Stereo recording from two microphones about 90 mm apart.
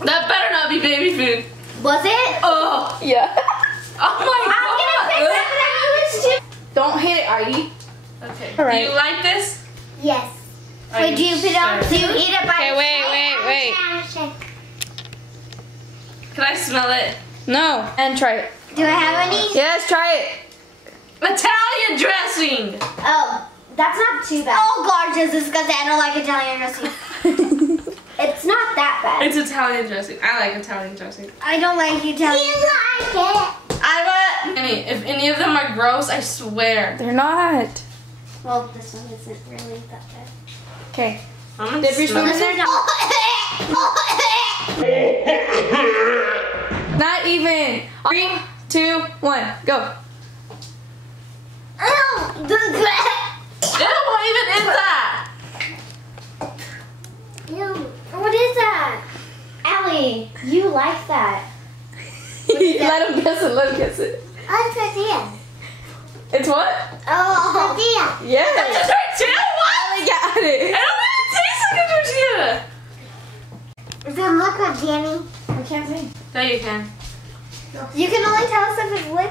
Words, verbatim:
That better not be baby food. Was it? Oh. Yeah. Oh my I'm god. I'm gonna pick that, but I knew it's too. Don't hit it, Heidi. Okay. All right. Do you like this? Yes. Are wait, do you put it on? Do you eat it by yourself? Okay, wait, wait, wait. Can I smell it? No. And try it. Do I have any? Yes, try it. Italian dressing. Oh, that's not too bad. Oh god, just disgusting. I don't like Italian dressing. It's not that bad. It's Italian dressing. I like Italian dressing. I don't like Italian. You like it? I want. I mean, if any of them are gross, I swear. They're not. Well, this one isn't really that bad. Okay. I'm gonna dip your spoon in there. Not even. Three, two, one, go. Ew, the Ew, what even is that? Ew, what is that? Allie, you like that. Let him guess it, let him guess it. Oh, it's tortilla. It's what? Oh, tortilla. Yeah. It's a tortilla? What? Allie got it. I don't want to taste like a tortilla. Is it liquid, Danny? I can't see. No, you can. You can only tell us if it's liquid.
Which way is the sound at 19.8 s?
20° right (ahead or behind).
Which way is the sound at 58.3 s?
Centre (ahead or behind).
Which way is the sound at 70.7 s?
Centre (ahead or behind).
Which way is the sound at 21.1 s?
Centre (ahead or behind).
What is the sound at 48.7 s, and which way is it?
A woman's voice, 40° right (ahead or behind).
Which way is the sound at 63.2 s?
45° right (ahead or behind).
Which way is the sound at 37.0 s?
25° right (ahead or behind).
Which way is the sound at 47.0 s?
40° right (ahead or behind).